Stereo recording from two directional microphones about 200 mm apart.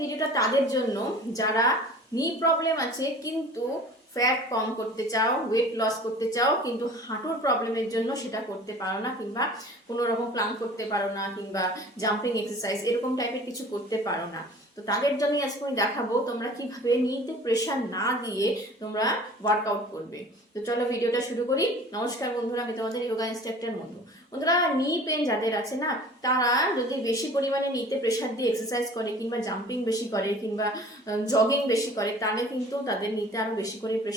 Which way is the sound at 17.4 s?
20° left (ahead or behind).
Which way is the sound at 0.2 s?
20° left (ahead or behind).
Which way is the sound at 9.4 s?
20° left (ahead or behind).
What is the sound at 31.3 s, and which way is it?
A woman's voice, 15° left (ahead or behind).